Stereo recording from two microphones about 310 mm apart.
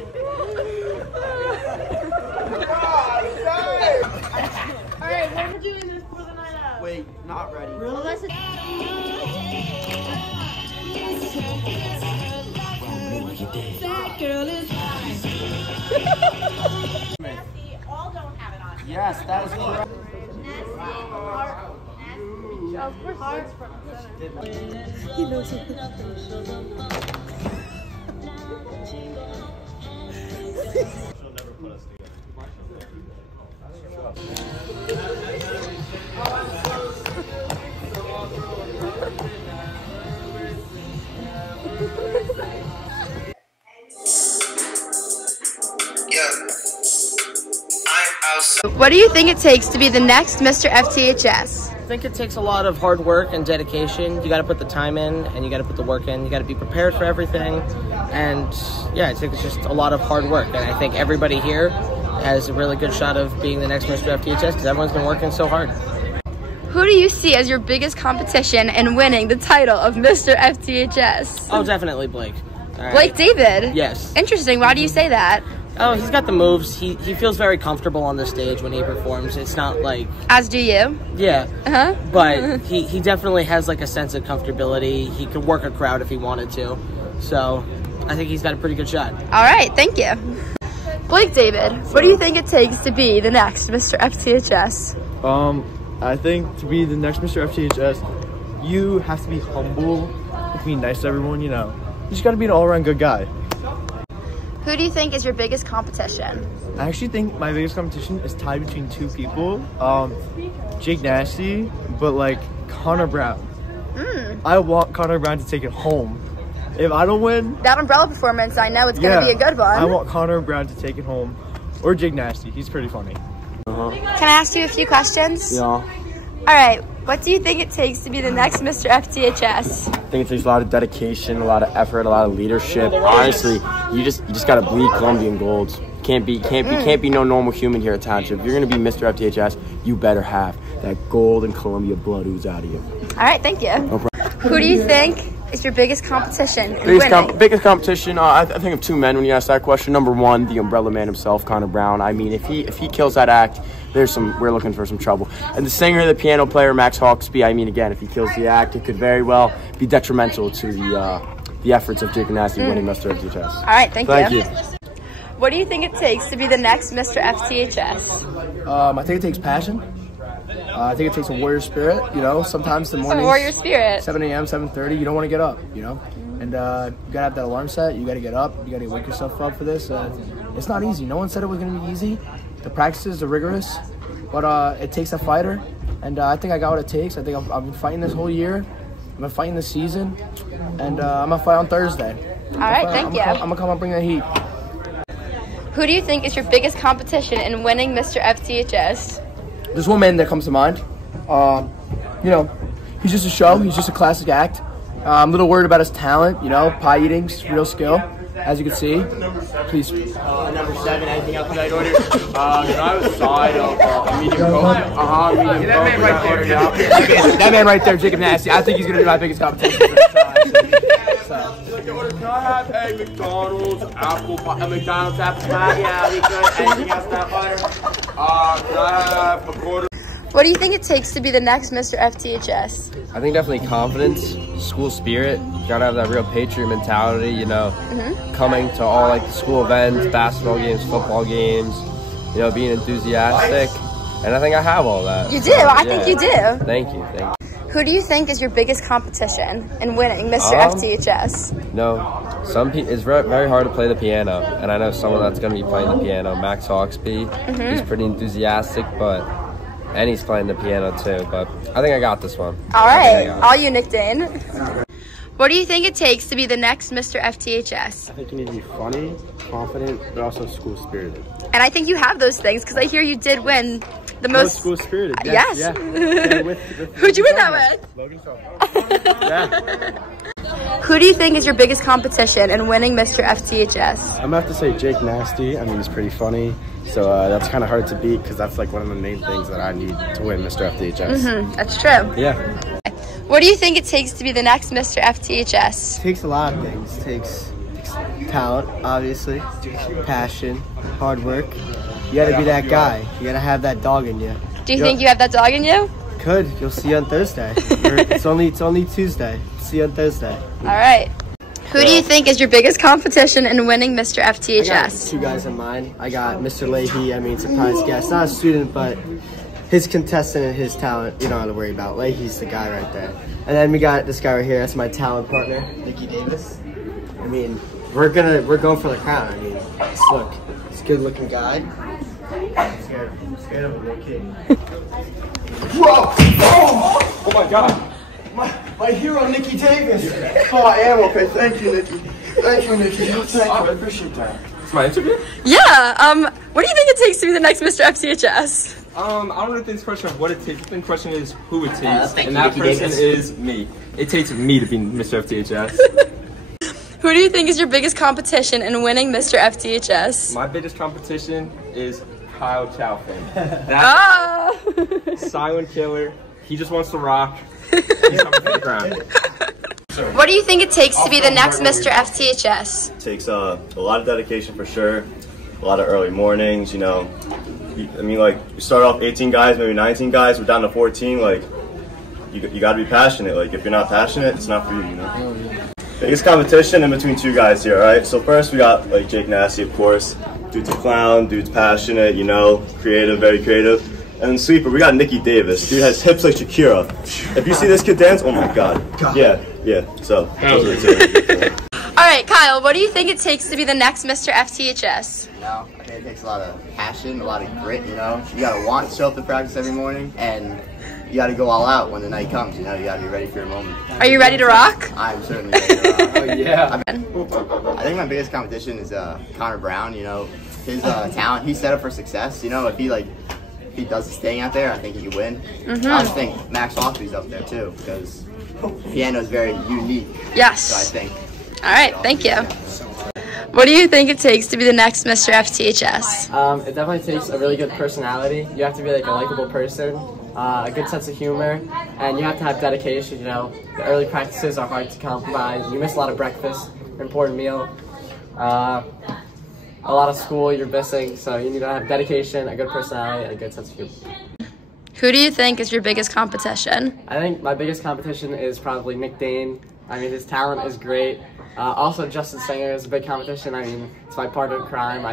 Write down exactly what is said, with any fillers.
Alright, when would you do this for the night out? Wait, not ready. Really? Let's that girl is Nasty, all don't have it on. Yes, that is correct. Nasty, heart, nasty. Of course, hearts from the center. He knows it. She'll never put us together. What do you think it takes to be the next Mister F T H S? I think it takes a lot of hard work and dedication. You got to put the time in and you got to put the work in. You got to be prepared for everything. And yeah, I think it's just a lot of hard work. And I think everybody here has a really good shot of being the next Mister F T H S because everyone's been working so hard. Who do you see as your biggest competition in winning the title of Mister F T H S? Oh, definitely Blake. Right. Blake David? Yes. Interesting. Why do you say that? Oh, he's got the moves. He he feels very comfortable on the stage when he performs. It's not like... As do you? Yeah. Uh-huh. But he, he definitely has like a sense of comfortability. He could work a crowd if he wanted to. So I think he's got a pretty good shot. All right. Thank you. Blake David, what do you think it takes to be the next Mister F T H S? Um, I think to be the next Mister F T H S, you have to be humble. You have to be nice to everyone, you know. You just got to be an all-around good guy. Who do you think is your biggest competition? I actually think my biggest competition is tied between two people. Um, Jake Nasty, but like Connor Brown. Mm. I want Connor Brown to take it home. If I don't win... That umbrella performance, I know it's going to yeah, be a good one. I want Connor Brown to take it home. Or Jake Nasty. He's pretty funny. Uh-huh. Can I ask you a few questions? Yeah. All right. What do you think it takes to be the next Mister F T H S? I think it takes a lot of dedication, a lot of effort, a lot of leadership. Honestly, you just you just gotta bleed Colombian gold. Can't be can't be can't be no normal human here at Township. If you're gonna be Mister F T H S, you better have that gold and Columbia blood ooze out of you. All right, thank you. No problem. Who do you think is your biggest competition? Biggest, com biggest competition. Uh, I, th I think of two men when you ask that question. Number one, the Umbrella Man himself, Connor Brown. I mean, if he if he kills that act, there's some we're looking for some trouble. And the singer, the piano player, Max Hawksby. I mean, again, if he kills the act, it could very well be detrimental to the uh, the efforts of Jake Nasty mm. winning Mister F T H S. All right, thank, thank you. you. What do you think it takes to be the next Mister F T H S? Um, I think it takes passion. Uh, I think it takes a warrior spirit, you know, sometimes the morning. warrior spirit. seven A M, seven thirty, you don't want to get up, you know. And uh, you got to have that alarm set, you got to get up, you got to wake yourself up for this. Uh, it's not easy. No one said it was going to be easy. The practices are rigorous, but uh, it takes a fighter. And uh, I think I got what it takes. I think I've, I've been fighting this whole year. I've been fighting this season. And uh, I'm going to fight on Thursday. All right, thank I'm you. Gonna, I'm going to come and bring the heat. Who do you think is your biggest competition in winning Mister F T H S? There's one man that comes to mind. Uh, you know, he's just a show. He's just a classic act. Uh, I'm a little worried about his talent. You know, pie eating's real skill, as you can see. Please. Uh, number seven. Anything else tonight order? Uh, can I have a side of uh, a medium coke? Uh huh. Medium that man right there. Yeah. That man right there, Jacob Nasty. I think he's gonna be my biggest competition for the time. So. Can I have a McDonald's apple pie? A McDonald's apple pie? Yeah, we could. Anything else that butter? Uh, can I have a quarter? What do you think it takes to be the next Mister F T H S? I think definitely confidence, school spirit. You gotta have that real patriot mentality, you know, mm-hmm. coming to all like the school events, basketball games, football games, you know, being enthusiastic. And I think I have all that. You do? I yeah. think you do. Thank you. Thank you. Who do you think is your biggest competition in winning Mister Um, F T H S? No, some pe it's very, very hard to play the piano, and I know someone that's going to be playing the piano, Max Hawksby. Mm-hmm. He's pretty enthusiastic, but and he's playing the piano too. But I think I got this one. All right, all you, Nick Dane. What do you think it takes to be the next Mister F T H S? I think you need to be funny, confident, but also school-spirited. And I think you have those things, because I hear you did win the most... most school-spirited, yes. yes. Yeah. Yeah, with, with, Who'd you win that with? Logan yeah. Who do you think is your biggest competition in winning Mister F T H S? I'm going to have to say Jake Nasty. I mean, he's pretty funny. So uh, that's kind of hard to beat, because that's like one of the main things that I need to win Mister F T H S. Mm-hmm. That's true. Yeah. What do you think it takes to be the next Mister F T H S? It takes a lot of things. It takes, takes talent, obviously, passion, hard work. You got to be that guy. You got to have that dog in you. Do you You're, think you have that dog in you? Could. You'll see on Thursday. it's only it's only Tuesday. See you on Thursday. All right. Who do you think is your biggest competition in winning Mister F T H S? I got two guys in mind. I got Mister Leahy. I mean, surprise guest. Not a student, but his contestant and his talent, you don't have to worry about. Leahy's the guy right there. And then we got this guy right here. That's my talent partner, Nikki Davis. I mean, we're gonna we're going for the crown. I mean, let's look. It's a good-looking guy. I'm scared. I'm scared of a little kid. Whoa! Oh! Oh my God! My my hero, Nikki Davis. Oh, I am okay. Thank you, Nikki. Thank you, Nikki. Thank you. I appreciate that. It's my interview? Yeah. Um. What do you think it takes to be the next Mister F T H S? Um, I don't know if it's a question of what it takes. I think the question is who it takes, uh, and that person is me. It takes me to be Mister F T H S. Who do you think is your biggest competition in winning Mister F T H S? My biggest competition is Kyle Chaufin. That's oh. Silent killer. He just wants to rock. He's coming to the ground. What do you think it takes to be the next Mister F T H S? It takes uh, a lot of dedication for sure. A lot of early mornings, you know. I mean, like, we start off eighteen guys, maybe nineteen guys, we're down to fourteen. Like, you, you got to be passionate. Like, if you're not passionate, it's not for you, you know? Oh, yeah. Biggest competition in between two guys here, all right? So first we got, like, Jake Nasty, of course. Dude's a clown, dude's passionate, you know, creative, very creative. And then sweeper, we got Nikki Davis. Dude has hips like Shakira. If you see this kid dance, oh my God. God. Yeah, yeah, so. Those are the two. All right, Kyle, what do you think it takes to be the next Mister F T H S? You know, I think it takes a lot of passion, a lot of grit, you know. You gotta want to show up to practice every morning, and you gotta go all out when the night comes, you know. You gotta be ready for your moment. Are you ready to rock? I'm certainly ready to rock. Oh, yeah. I think my biggest competition is uh, Connor Brown, you know. His uh, talent, he's set up for success, you know. If he, like, if he does his thing out there, I think he could win. Mm-hmm. I also think Max Hawksby's up there, too, because piano is very unique. Yes. So I think. All right, thank you. What do you think it takes to be the next Mister F T H S? Um, it definitely takes a really good personality. You have to be like a likable person, uh, a good sense of humor, and you have to have dedication. You know, the early practices are hard to come by. You miss a lot of breakfast, an important meal, uh, a lot of school you're missing. So you need to have dedication, a good personality, and a good sense of humor. Who do you think is your biggest competition? I think my biggest competition is probably Nick Dane. I mean, his talent is great. Uh, also, Justin Singer is a big competition. I mean, it's my partner in crime. I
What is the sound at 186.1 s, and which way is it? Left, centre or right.
A woman's voice, centre.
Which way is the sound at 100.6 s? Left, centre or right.
Centre.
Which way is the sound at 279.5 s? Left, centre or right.
Centre.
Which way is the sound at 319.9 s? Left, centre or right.
Centre.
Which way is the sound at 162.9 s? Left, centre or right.
Centre.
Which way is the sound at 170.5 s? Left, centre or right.
Centre.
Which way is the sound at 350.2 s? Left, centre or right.
Centre.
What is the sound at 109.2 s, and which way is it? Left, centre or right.
A woman's voice, centre.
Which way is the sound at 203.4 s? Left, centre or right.
Centre.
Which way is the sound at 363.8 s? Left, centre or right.
Centre.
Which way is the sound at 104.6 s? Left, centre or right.
Centre.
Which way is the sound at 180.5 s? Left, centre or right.
Centre.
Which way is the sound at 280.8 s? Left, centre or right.
Centre.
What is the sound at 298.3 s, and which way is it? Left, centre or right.
A woman's voice, centre.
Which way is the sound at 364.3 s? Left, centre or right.
Centre.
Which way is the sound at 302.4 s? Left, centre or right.
Centre.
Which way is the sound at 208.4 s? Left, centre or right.
Centre.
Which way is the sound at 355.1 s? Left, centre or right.
Centre.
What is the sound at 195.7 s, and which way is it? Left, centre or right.
A woman's voice, centre.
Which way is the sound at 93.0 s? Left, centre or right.
Centre.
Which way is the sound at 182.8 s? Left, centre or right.
Centre.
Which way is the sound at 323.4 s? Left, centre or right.
Centre.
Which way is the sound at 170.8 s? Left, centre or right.
Centre.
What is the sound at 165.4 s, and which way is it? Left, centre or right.
A woman's voice, centre.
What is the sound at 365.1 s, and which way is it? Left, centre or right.
A woman's voice, centre.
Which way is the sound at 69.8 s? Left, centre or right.
Centre.